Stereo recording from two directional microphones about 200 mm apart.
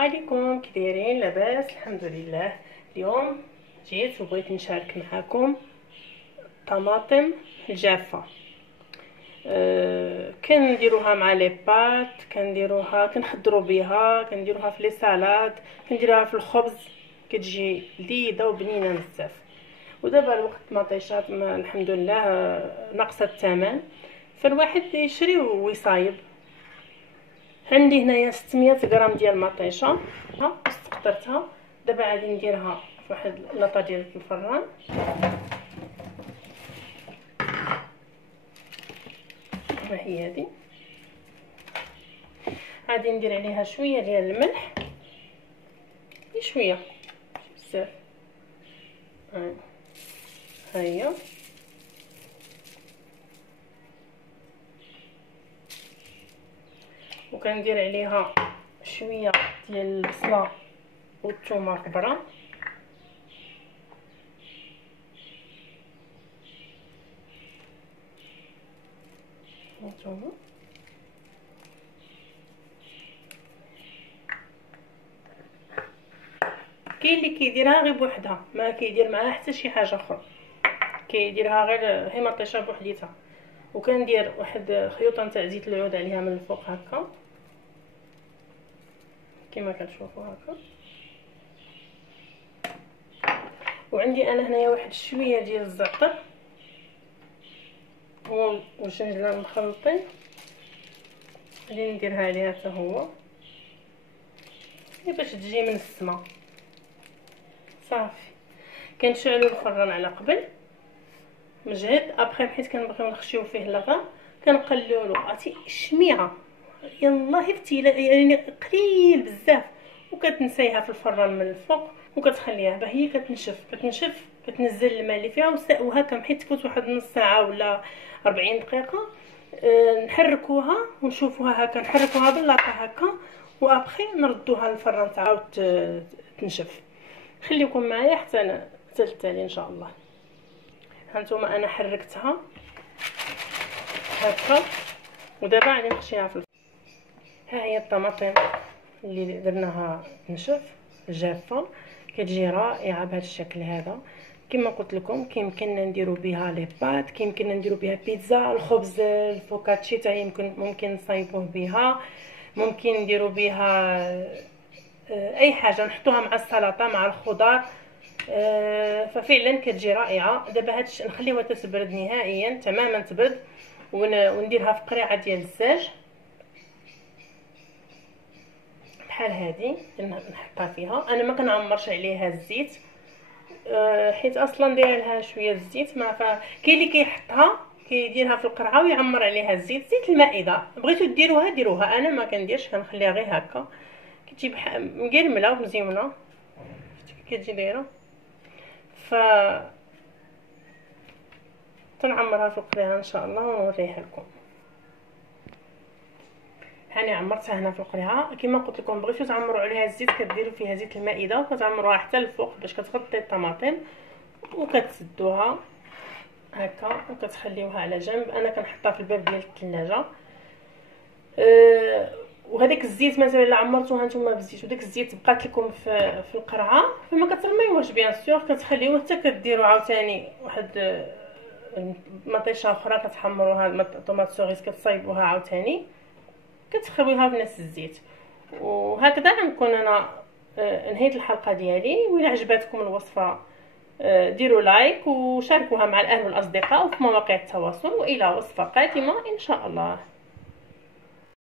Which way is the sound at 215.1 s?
35° right (ahead or behind).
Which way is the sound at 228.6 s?
40° right (ahead or behind).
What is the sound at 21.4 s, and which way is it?
Speech, 40° left (ahead or behind).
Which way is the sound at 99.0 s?
45° left (ahead or behind).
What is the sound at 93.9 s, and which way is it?
Speech, 30° left (ahead or behind).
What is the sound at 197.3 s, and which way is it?
Speech, 40° right (ahead or behind).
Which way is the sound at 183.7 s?
40° right (ahead or behind).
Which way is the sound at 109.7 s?
45° left (ahead or behind).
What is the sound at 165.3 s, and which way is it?
A woman's voice, 45° right (ahead or behind).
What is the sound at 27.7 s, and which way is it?
Speech, 40° left (ahead or behind).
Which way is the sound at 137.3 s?
30° left (ahead or behind).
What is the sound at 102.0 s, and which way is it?
Speech, 45° left (ahead or behind).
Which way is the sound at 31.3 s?
35° left (ahead or behind).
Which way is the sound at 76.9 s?
40° left (ahead or behind).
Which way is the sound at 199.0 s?
40° right (ahead or behind).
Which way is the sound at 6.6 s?
45° left (ahead or behind).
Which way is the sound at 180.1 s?
30° right (ahead or behind).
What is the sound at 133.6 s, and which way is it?
Speech, 45° left (ahead or behind).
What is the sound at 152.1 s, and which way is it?
A woman's voice, 35° right (ahead or behind).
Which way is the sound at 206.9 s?
40° right (ahead or behind).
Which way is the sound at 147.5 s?
40° right (ahead or behind).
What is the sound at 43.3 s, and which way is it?
Speech, 30° left (ahead or behind).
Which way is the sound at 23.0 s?
40° left (ahead or behind).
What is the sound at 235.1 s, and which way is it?
Speech, 40° right (ahead or behind).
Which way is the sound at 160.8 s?
40° right (ahead or behind).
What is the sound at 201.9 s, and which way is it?
Speech, 40° right (ahead or behind).